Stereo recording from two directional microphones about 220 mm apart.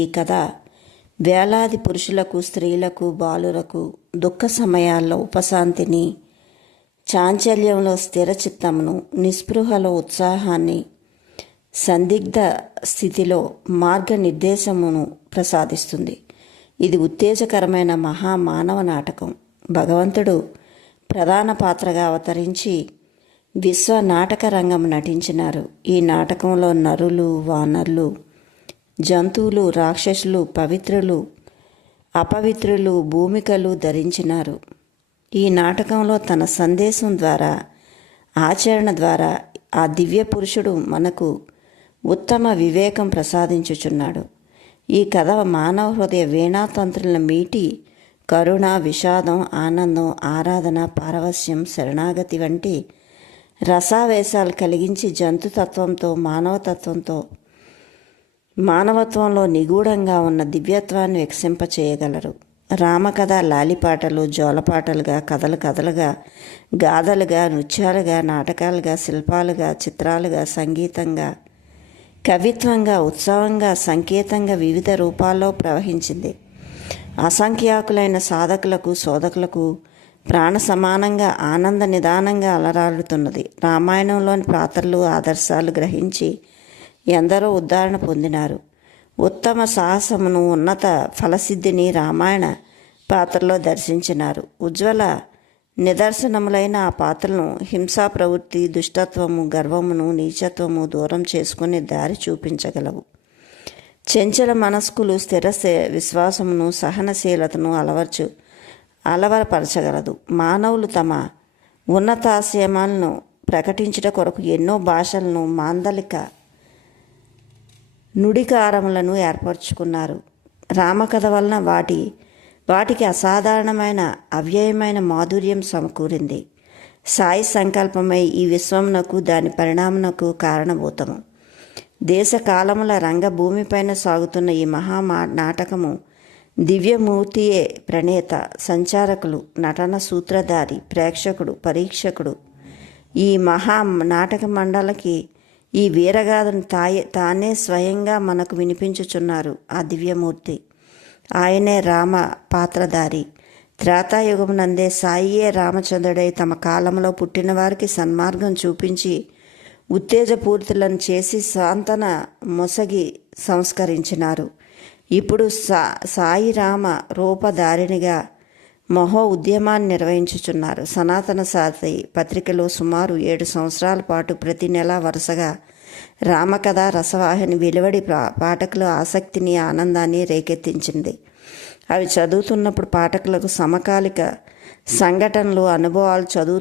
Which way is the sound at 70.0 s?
30° left (ahead or behind).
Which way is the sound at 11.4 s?
25° left (ahead or behind).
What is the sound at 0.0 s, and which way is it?
Speech, 25° left (ahead or behind).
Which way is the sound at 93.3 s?
35° left (ahead or behind).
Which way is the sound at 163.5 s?
30° left (ahead or behind).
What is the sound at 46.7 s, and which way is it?
A woman's voice, 25° left (ahead or behind).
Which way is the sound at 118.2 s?
30° left (ahead or behind).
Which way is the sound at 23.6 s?
25° left (ahead or behind).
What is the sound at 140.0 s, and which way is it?
A woman's voice, 30° left (ahead or behind).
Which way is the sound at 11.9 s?
25° left (ahead or behind).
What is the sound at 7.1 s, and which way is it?
Speech, 25° left (ahead or behind).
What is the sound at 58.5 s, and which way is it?
A woman's voice, 30° left (ahead or behind).